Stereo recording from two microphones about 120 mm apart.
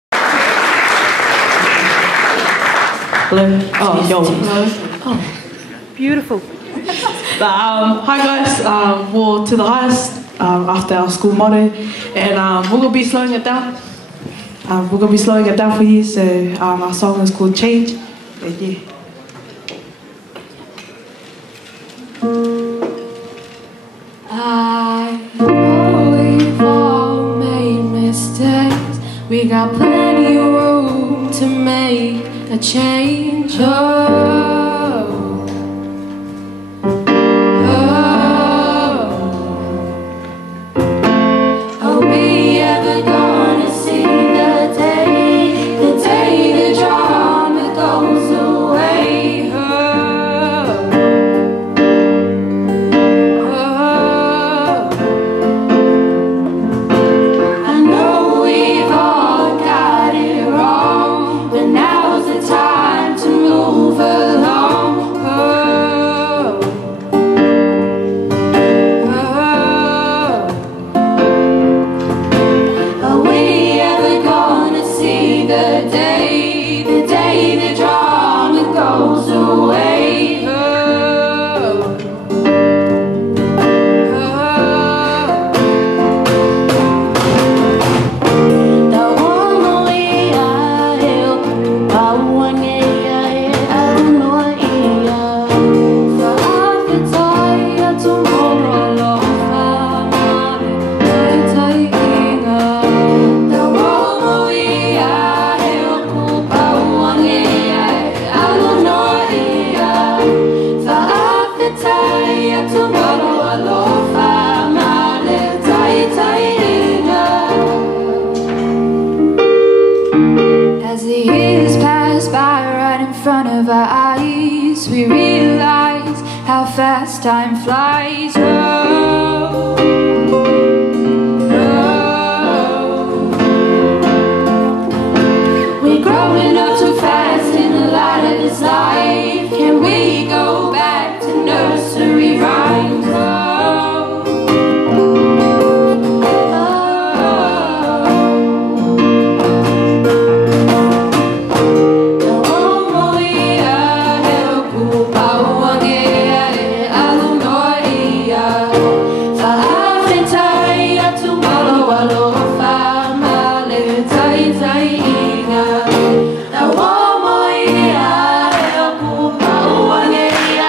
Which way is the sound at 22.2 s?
30° right (ahead or behind).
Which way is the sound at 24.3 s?
20° right (ahead or behind).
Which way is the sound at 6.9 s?
20° right (ahead or behind).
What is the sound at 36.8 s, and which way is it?
Music, 25° right (ahead or behind).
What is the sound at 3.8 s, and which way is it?
Speech, 20° right (ahead or behind).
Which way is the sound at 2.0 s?
Centre (ahead or behind).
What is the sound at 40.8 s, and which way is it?
Music, 20° right (ahead or behind).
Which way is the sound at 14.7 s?
25° right (ahead or behind).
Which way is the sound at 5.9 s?
5° right (ahead or behind).